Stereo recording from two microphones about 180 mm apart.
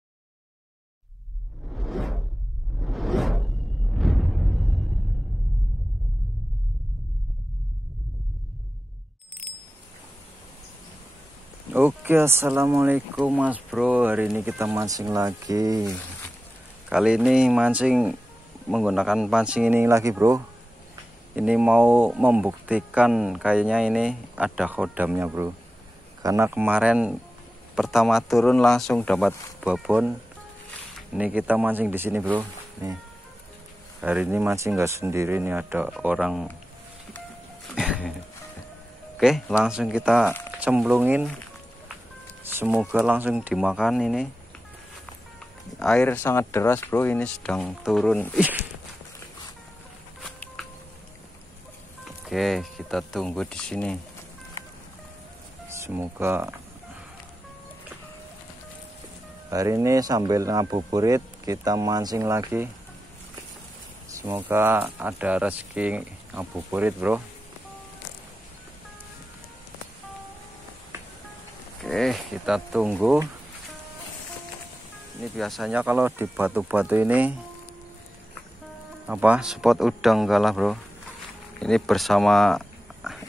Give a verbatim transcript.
Oke, assalamualaikum mas bro. Hari ini kita mancing lagi. Kali ini mancing menggunakan pancing ini lagi bro. Ini mau membuktikan kayaknya ini ada kodamnya bro. Karena kemarin pertama turun langsung dapat babon. Ini kita mancing di sini bro. Nih, hari ini mancing nggak sendiri, ini ada orang. Oke, langsung kita cemplungin. Semoga langsung dimakan. Ini air sangat deras bro, ini sedang turun. Oke, kita tunggu di sini. Semoga hari ini sambil ngabuburit kita mancing lagi. Semoga ada rezeki ngabuburit bro. Oke, kita tunggu. Ini biasanya kalau di batu-batu ini apa spot udang galah bro. Ini bersama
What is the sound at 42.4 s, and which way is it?
Speech, 10° right (ahead or behind).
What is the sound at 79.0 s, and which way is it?
Speech, 5° right (ahead or behind).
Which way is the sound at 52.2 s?
Centre (ahead or behind).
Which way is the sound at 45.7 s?
5° left (ahead or behind).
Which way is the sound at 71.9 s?
Centre (ahead or behind).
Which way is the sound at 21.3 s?
5° right (ahead or behind).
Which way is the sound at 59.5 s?
20° right (ahead or behind).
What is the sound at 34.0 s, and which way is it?
Speech, 10° right (ahead or behind).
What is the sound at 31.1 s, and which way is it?
Speech, 10° right (ahead or behind).